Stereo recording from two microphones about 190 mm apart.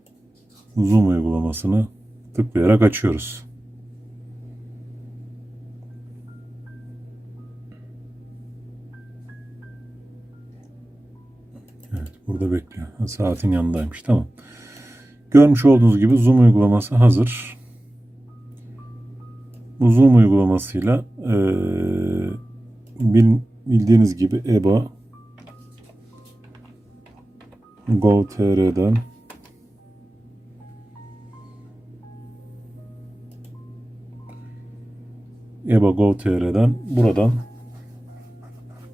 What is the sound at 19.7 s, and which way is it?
Speech, 10° right (ahead or behind).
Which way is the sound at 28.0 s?
15° right (ahead or behind).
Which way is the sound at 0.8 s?
15° right (ahead or behind).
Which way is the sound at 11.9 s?
5° right (ahead or behind).